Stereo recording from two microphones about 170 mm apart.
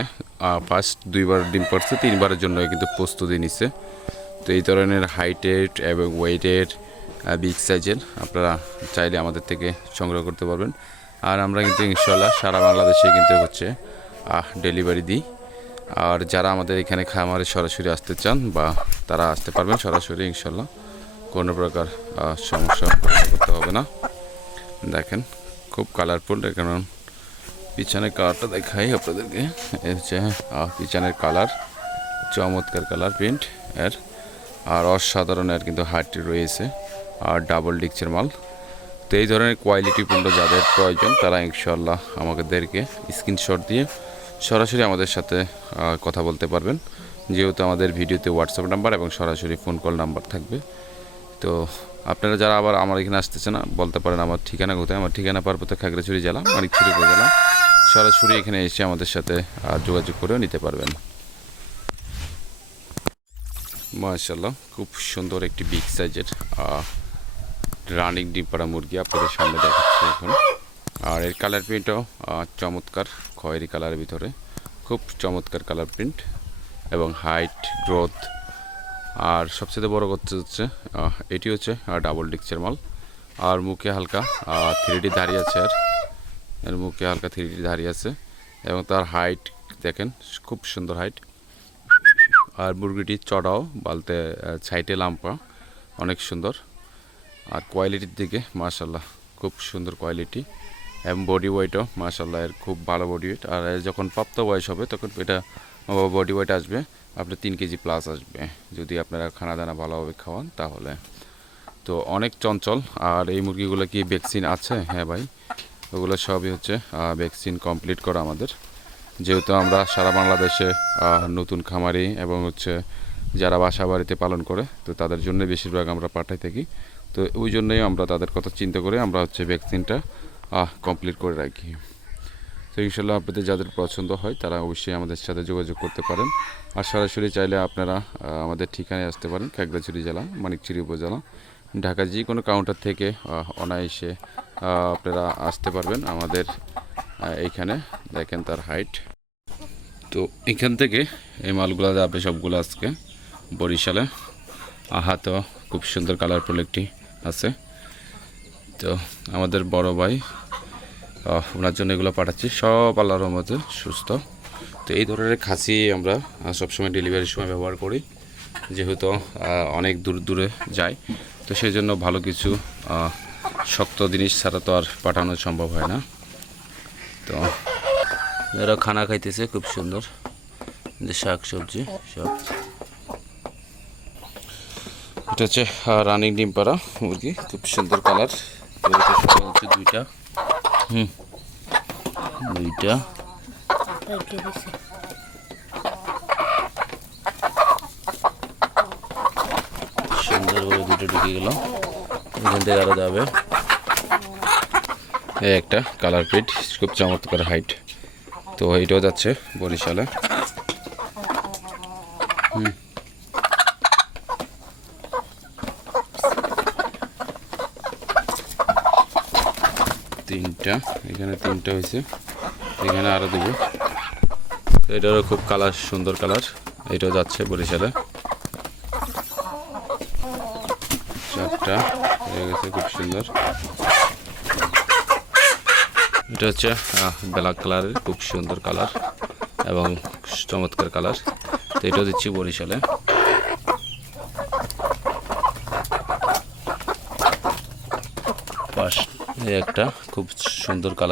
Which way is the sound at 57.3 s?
50° left (ahead or behind).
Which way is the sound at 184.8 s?
5° left (ahead or behind).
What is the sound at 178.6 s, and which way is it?
Speech, 5° left (ahead or behind).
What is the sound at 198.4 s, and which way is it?
Chicken, centre (ahead or behind).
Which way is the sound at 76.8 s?
Centre (ahead or behind).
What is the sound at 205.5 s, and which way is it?
Speech, centre (ahead or behind).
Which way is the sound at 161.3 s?
10° left (ahead or behind).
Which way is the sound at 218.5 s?
20° left (ahead or behind).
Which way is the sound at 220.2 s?
5° right (ahead or behind).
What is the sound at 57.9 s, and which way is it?
Speech, centre (ahead or behind).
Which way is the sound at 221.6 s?
5° right (ahead or behind).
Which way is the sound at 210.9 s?
30° left (ahead or behind).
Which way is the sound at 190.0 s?
5° left (ahead or behind).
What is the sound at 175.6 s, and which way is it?
Speech, 5° right (ahead or behind).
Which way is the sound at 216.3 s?
20° left (ahead or behind).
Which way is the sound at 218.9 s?
40° left (ahead or behind).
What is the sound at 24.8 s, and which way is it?
Speech, centre (ahead or behind).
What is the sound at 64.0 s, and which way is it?
Speech, centre (ahead or behind).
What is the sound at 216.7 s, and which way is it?
Chicken, 5° left (ahead or behind).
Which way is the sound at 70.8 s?
Centre (ahead or behind).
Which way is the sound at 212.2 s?
30° left (ahead or behind).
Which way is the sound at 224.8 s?
Centre (ahead or behind).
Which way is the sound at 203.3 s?
15° right (ahead or behind).